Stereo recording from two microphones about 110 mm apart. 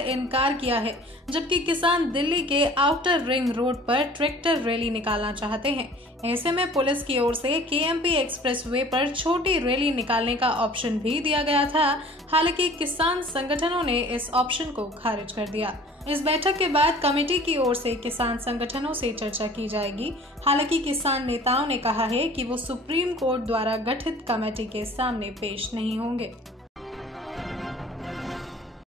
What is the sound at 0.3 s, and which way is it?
A woman's voice, 55° right (ahead or behind).